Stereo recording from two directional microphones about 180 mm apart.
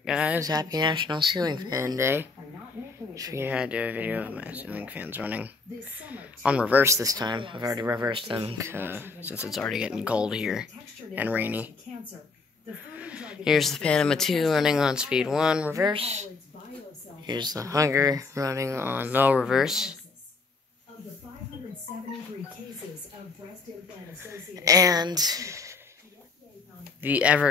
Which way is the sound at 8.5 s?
10° right (ahead or behind).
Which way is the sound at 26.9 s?
10° right (ahead or behind).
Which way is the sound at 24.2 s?
15° right (ahead or behind).